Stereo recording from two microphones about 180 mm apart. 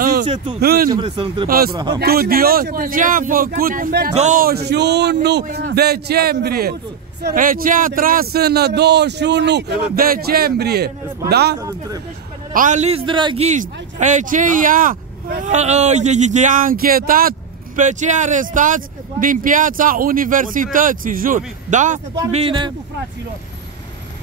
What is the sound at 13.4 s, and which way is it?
Speech, 45° right (ahead or behind).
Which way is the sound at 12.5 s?
45° right (ahead or behind).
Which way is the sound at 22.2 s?
35° right (ahead or behind).